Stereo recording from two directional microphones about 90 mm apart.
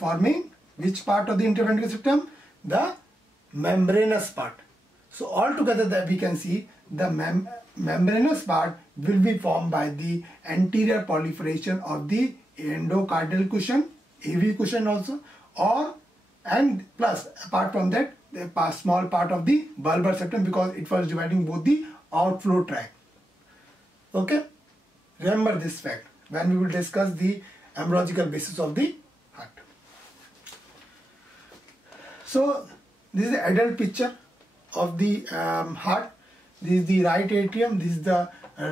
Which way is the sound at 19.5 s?
10° right (ahead or behind).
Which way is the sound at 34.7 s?
15° right (ahead or behind).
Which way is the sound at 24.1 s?
20° right (ahead or behind).